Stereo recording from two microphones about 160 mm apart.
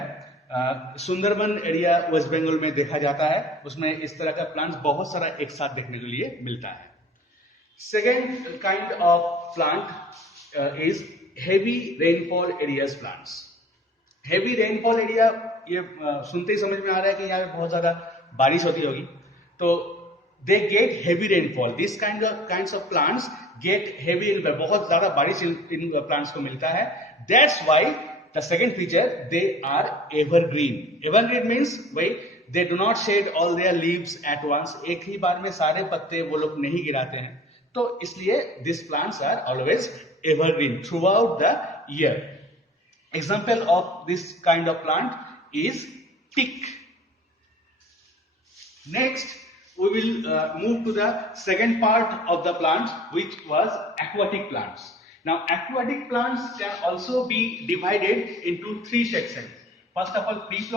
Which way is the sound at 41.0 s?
45° left (ahead or behind).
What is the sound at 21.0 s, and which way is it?
A man's voice, 50° left (ahead or behind).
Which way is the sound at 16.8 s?
60° left (ahead or behind).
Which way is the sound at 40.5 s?
40° left (ahead or behind).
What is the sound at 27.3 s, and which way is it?
A man's voice, 45° left (ahead or behind).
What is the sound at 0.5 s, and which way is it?
A man's voice, 40° left (ahead or behind).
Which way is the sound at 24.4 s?
55° left (ahead or behind).